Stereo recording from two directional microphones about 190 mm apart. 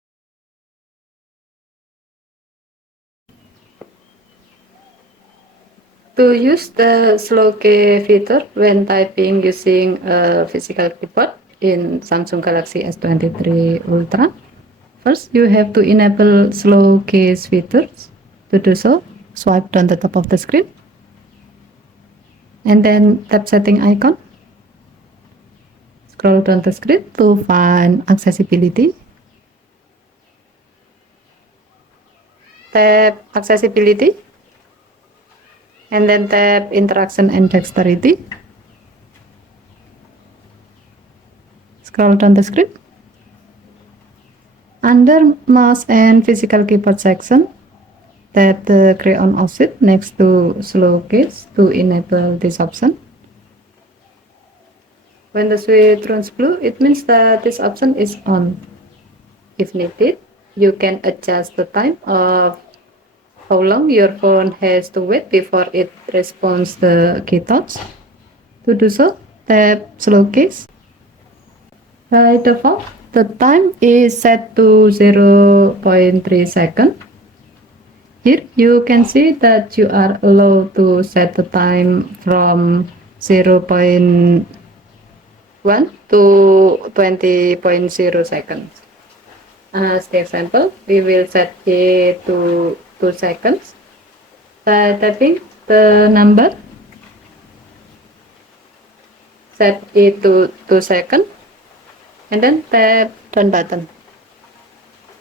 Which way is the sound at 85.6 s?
50° right (ahead or behind).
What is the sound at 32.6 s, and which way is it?
Speech, 50° right (ahead or behind).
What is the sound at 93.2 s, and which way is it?
Speech, 50° right (ahead or behind).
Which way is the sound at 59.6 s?
50° right (ahead or behind).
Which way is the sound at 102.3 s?
50° right (ahead or behind).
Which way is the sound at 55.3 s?
50° right (ahead or behind).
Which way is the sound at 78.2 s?
50° right (ahead or behind).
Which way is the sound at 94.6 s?
50° right (ahead or behind).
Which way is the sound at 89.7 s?
50° right (ahead or behind).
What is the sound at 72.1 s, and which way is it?
Speech, 50° right (ahead or behind).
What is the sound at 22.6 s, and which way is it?
Speech, 50° right (ahead or behind).